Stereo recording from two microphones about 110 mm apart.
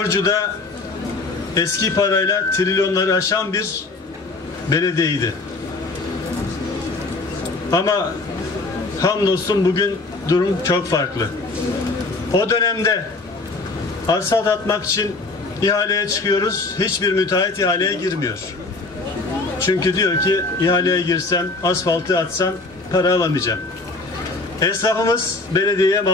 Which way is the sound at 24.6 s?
30° left (ahead or behind).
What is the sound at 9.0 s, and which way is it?
A man's voice, 30° left (ahead or behind).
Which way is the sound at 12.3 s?
30° left (ahead or behind).